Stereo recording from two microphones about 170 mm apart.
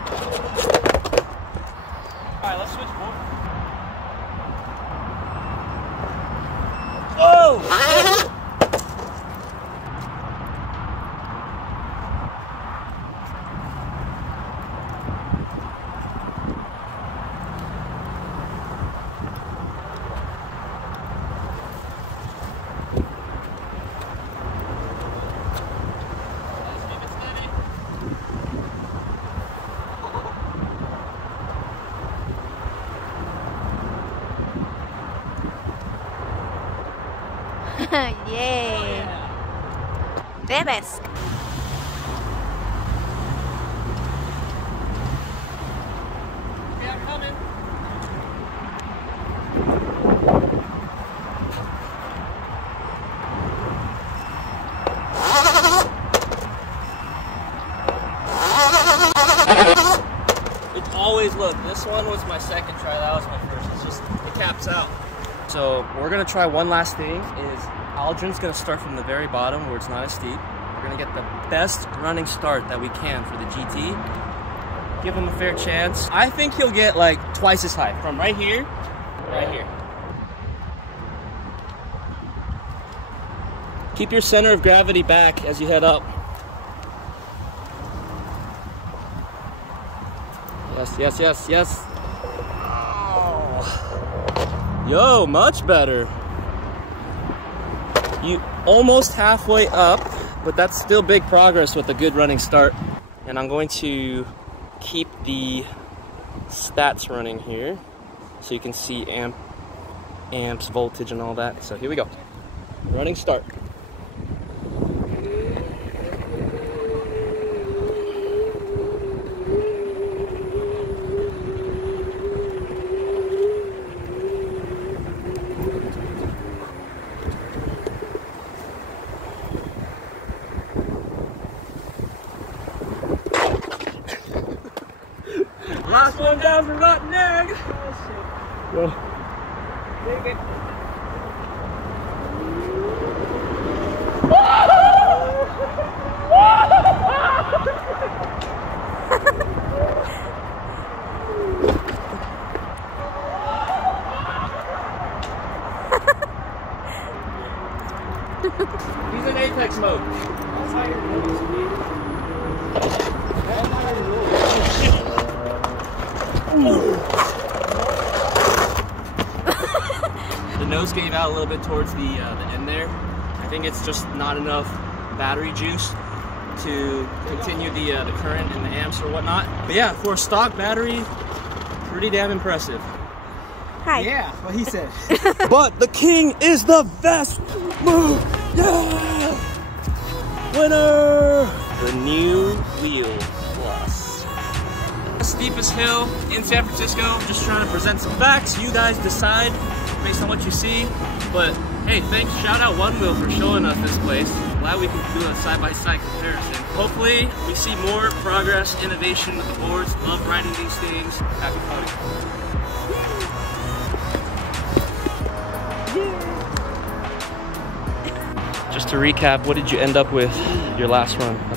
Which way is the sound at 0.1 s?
10° left (ahead or behind).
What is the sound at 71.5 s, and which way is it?
Speech, 15° right (ahead or behind).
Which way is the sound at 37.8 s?
5° left (ahead or behind).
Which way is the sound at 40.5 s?
Centre (ahead or behind).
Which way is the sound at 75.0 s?
10° right (ahead or behind).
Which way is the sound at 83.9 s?
35° right (ahead or behind).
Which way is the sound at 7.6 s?
10° left (ahead or behind).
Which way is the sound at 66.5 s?
15° right (ahead or behind).